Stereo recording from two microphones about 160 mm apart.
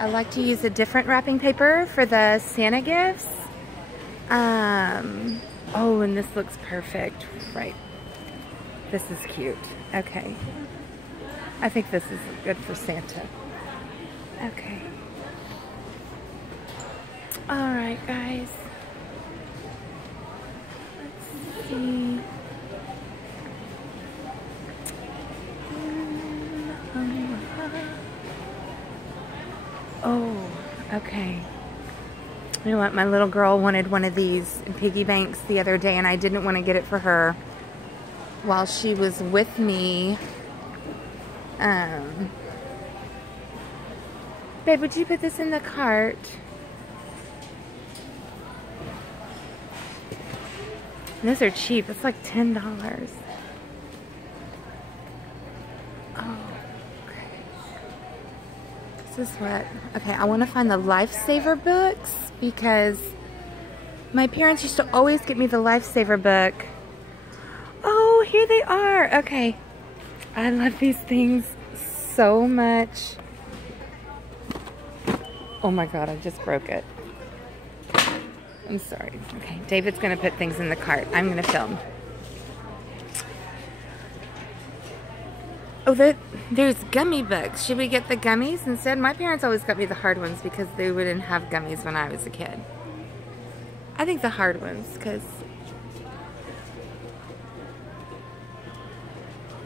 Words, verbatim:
I like to use a different wrapping paper for the Santa gifts. Um, oh, and this looks perfect. Right. This is cute. Okay. I think this is good for Santa. Okay. Alright, guys. Let's see. Oh, okay. You know what? My little girl wanted one of these in piggy banks the other day, and I didn't want to get it for her while she was with me. Um, babe, would you put this in the cart? Those are cheap. It's like ten dollars. Oh, okay. This is what... Okay, I want to find the Lifesaver books because my parents used to always get me the Lifesaver book. Oh, here they are. Okay. I love these things so much. Oh my God, I just broke it. I'm sorry. Okay, David's going to put things in the cart. I'm going to film. Oh, the, there's gummy books. Should we get the gummies instead? My parents always got me the hard ones because they wouldn't have gummies when I was a kid. I think the hard ones because...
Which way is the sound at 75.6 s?
20° right (ahead or behind).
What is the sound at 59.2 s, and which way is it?
Speech, 25° left (ahead or behind).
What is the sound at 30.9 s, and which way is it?
A woman's voice, 5° left (ahead or behind).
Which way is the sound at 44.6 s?
10° left (ahead or behind).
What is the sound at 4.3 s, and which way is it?
Speech, 15° left (ahead or behind).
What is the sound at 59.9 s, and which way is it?
A woman's voice, 25° left (ahead or behind).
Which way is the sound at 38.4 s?
25° left (ahead or behind).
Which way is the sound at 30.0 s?
10° left (ahead or behind).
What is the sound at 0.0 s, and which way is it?
Speech, 25° left (ahead or behind).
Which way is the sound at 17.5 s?
10° left (ahead or behind).